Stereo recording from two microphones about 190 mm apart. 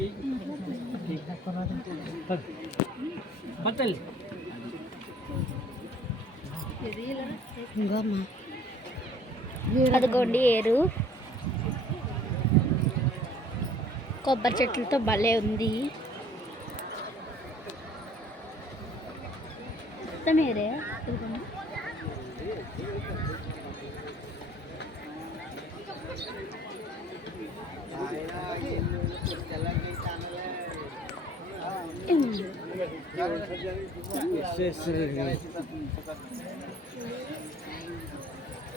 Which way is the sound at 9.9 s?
10° left (ahead or behind).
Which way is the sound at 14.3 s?
20° left (ahead or behind).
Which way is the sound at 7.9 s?
60° left (ahead or behind).